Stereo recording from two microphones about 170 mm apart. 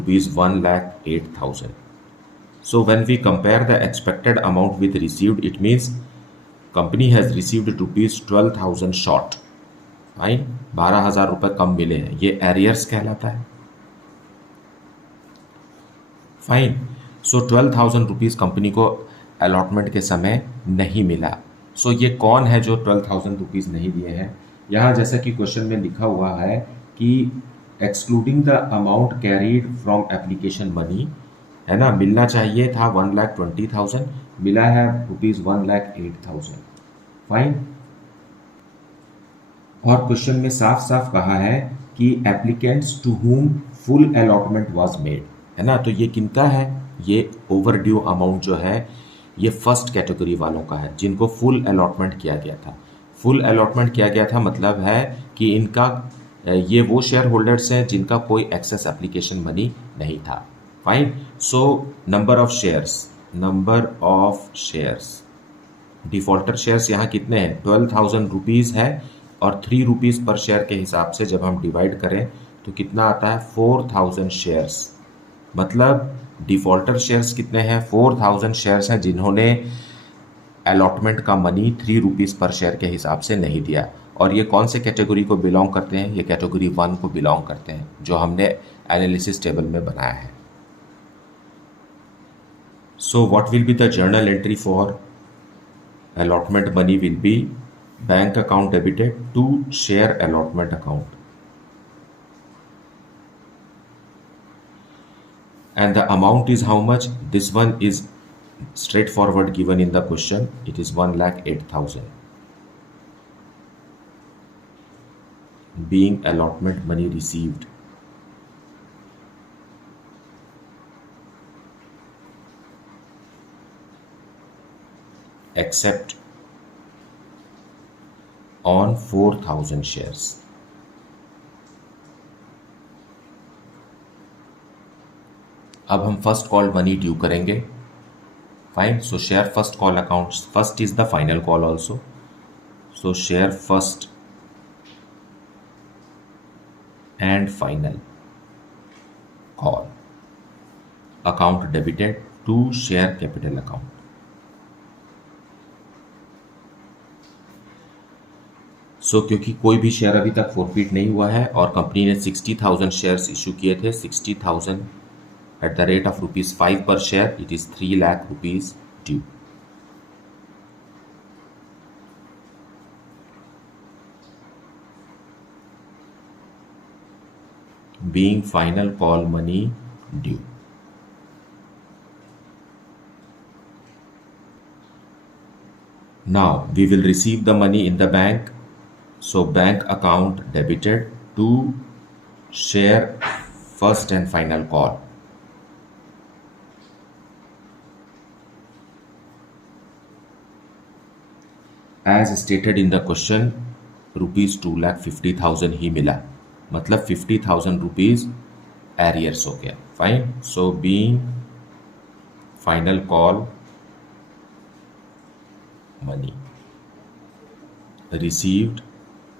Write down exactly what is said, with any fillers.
rupees one lakh eight thousand. So when we compare the expected amount with received, it means company has received rupees twelve thousand short. Fine, बारह हजार रुपये कम मिले हैं, ये arrears कहलाता है. Fine. So twelve thousand rupees company को allotment के समय नहीं मिला. सो so, ये कौन है जो ट्वेल्व थाउजेंड रुपीज़ नहीं दिए हैं? यहाँ जैसा कि क्वेश्चन में लिखा हुआ है कि excluding the amount carried from application money, है ना, मिलना चाहिए था वन लाख ट्वेंटी थाउजेंड, मिला है rupees one lakh eight thousand. Fine. और क्वेश्चन में साफ साफ कहा है कि applicants to whom full allotment was made, है ना. तो ये किनका है? ये ओवर ड्यू अमाउंट जो है ये फर्स्ट कैटेगरी वालों का है, जिनको फुल अलॉटमेंट किया गया था. फुल अलॉटमेंट किया गया था मतलब है कि इनका ये वो शेयर होल्डर्स हैं जिनका कोई एक्सेस एप्लीकेशन मनी नहीं था. Fine. So number of shares, number of shares, defaulter shares यहाँ कितने हैं? ट्वेल्व थाउजेंड रुपीज़ है और थ्री रुपीज़ पर शेयर के हिसाब से जब हम डिवाइड करें तो कितना आता है? Four thousand shares. मतलब डिफॉल्टर शेयर्स कितने हैं? फोर थाउजेंड शेयर्स हैं जिन्होंने अलॉटमेंट का मनी थ्री रुपीज़ पर शेयर के हिसाब से नहीं दिया. और ये कौन से कैटेगरी को बिलोंग करते हैं? ये कैटेगरी वन को बिलोंग करते हैं, जो हमने एनालिसिस टेबल में बनाया है. So what will be the journal entry for allotment money? Will be bank account debited to share allotment account, and the amount is how much? This one is straightforward given in the question. It is one lakh eight thousand being allotment money received. Except on four thousand shares. अब हम first call money due करेंगे. Fine. So share first call account, first is the final call also. So share first and final call account debited to share capital account. So so, क्योंकि कोई भी share अभी तक forfeit नहीं हुआ है और कंपनी ने सिक्सटी थाउजेंड शेयर्स इशू किए थे, sixty thousand at the rate of rupees five per share, it is three lakh rupees due. Being final call money due. Now we will receive the money in the bank. So bank account debited to share first and final call. As stated in the question, rupees two lakh fifty thousand ही मिला, मतलब fifty thousand rupees arrears हो गया. Fine. So being final call money received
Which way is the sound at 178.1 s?
40° left (ahead or behind).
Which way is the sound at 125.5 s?
35° left (ahead or behind).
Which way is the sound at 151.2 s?
40° left (ahead or behind).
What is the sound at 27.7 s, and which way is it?
Speech, 50° left (ahead or behind).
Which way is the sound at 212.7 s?
35° left (ahead or behind).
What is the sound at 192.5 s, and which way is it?
Speech, 40° left (ahead or behind).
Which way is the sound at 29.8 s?
50° left (ahead or behind).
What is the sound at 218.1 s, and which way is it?
Speech, 35° left (ahead or behind).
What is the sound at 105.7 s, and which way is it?
Speech, 35° left (ahead or behind).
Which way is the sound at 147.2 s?
40° left (ahead or behind).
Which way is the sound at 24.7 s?
50° left (ahead or behind).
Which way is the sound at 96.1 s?
40° left (ahead or behind).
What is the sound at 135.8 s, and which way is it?
Speech, 25° left (ahead or behind).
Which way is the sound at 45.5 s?
40° left (ahead or behind).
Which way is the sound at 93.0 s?
35° left (ahead or behind).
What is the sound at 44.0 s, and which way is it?
Speech, 50° left (ahead or behind).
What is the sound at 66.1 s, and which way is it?
Speech, 35° left (ahead or behind).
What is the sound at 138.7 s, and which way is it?
Speech, 30° left (ahead or behind).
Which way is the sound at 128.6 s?
35° left (ahead or behind).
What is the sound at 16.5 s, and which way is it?
Speech, 35° left (ahead or behind).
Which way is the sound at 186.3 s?
35° left (ahead or behind).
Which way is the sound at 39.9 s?
50° left (ahead or behind).